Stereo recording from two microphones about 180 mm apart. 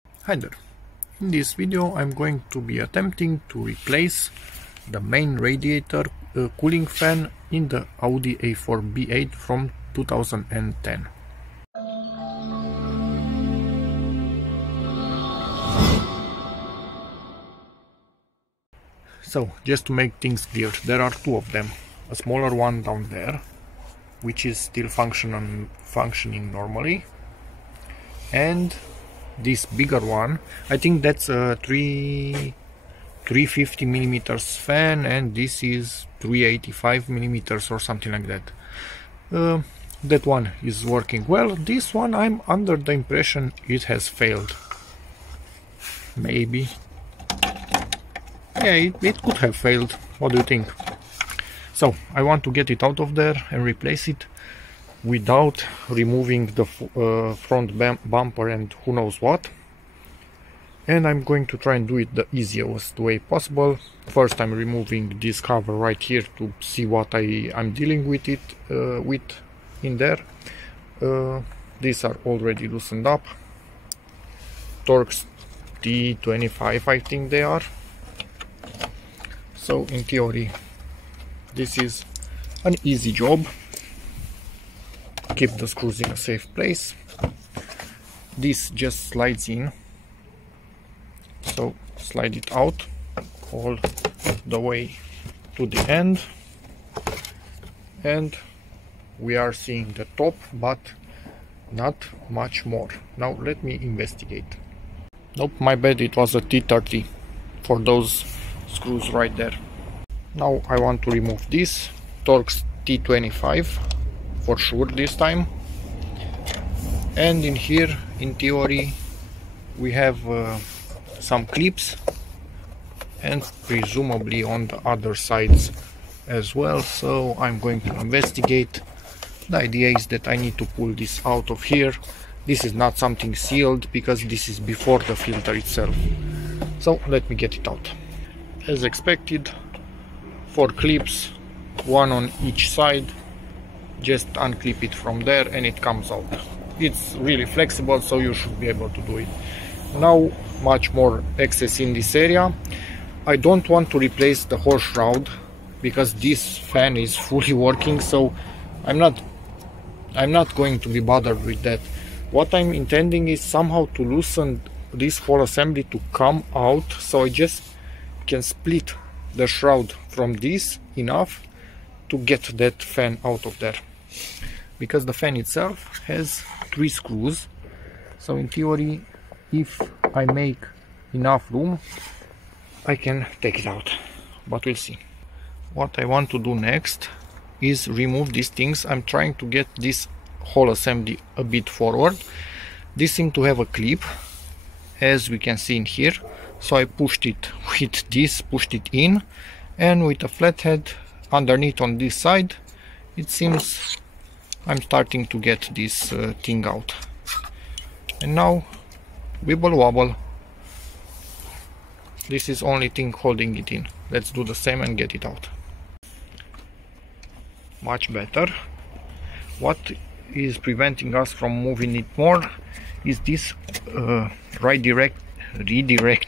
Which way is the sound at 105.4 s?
5° right (ahead or behind).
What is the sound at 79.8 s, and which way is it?
Speech, 15° right (ahead or behind).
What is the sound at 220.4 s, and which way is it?
Speech, 15° right (ahead or behind).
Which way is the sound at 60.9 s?
10° right (ahead or behind).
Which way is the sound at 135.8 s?
Centre (ahead or behind).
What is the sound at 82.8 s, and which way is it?
Speech, 25° right (ahead or behind).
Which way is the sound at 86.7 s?
35° right (ahead or behind).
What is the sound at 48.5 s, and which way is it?
Speech, 15° right (ahead or behind).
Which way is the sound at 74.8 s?
15° right (ahead or behind).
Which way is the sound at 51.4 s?
15° right (ahead or behind).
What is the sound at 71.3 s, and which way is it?
Speech, 15° right (ahead or behind).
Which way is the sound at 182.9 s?
15° right (ahead or behind).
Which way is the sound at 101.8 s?
20° right (ahead or behind).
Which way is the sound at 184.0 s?
Centre (ahead or behind).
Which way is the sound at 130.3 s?
Centre (ahead or behind).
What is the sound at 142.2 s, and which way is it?
Speech, 15° right (ahead or behind).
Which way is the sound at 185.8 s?
5° right (ahead or behind).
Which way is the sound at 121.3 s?
15° right (ahead or behind).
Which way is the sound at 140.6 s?
10° right (ahead or behind).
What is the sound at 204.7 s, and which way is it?
Speech, centre (ahead or behind).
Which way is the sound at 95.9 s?
5° right (ahead or behind).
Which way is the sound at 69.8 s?
15° right (ahead or behind).